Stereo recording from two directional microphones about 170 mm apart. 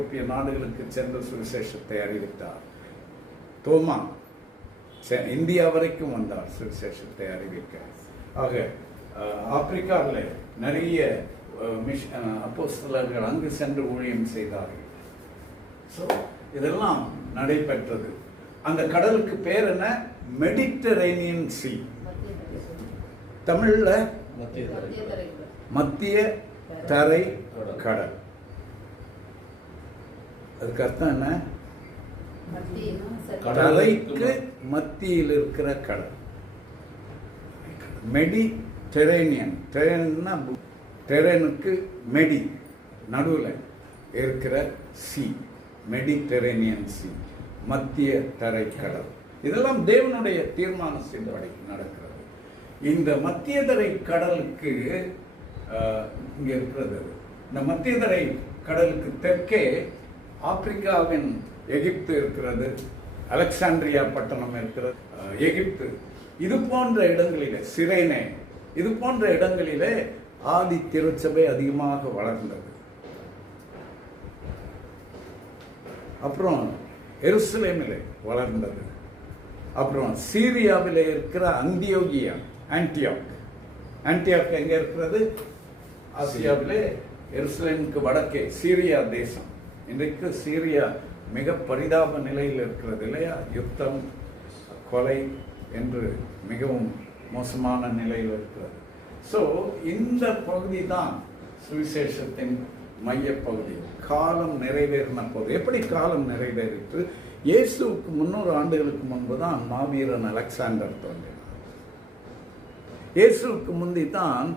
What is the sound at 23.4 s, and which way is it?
A man's voice, 20° right (ahead or behind).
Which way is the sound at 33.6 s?
20° right (ahead or behind).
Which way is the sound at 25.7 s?
20° right (ahead or behind).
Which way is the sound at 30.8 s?
20° right (ahead or behind).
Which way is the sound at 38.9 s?
25° right (ahead or behind).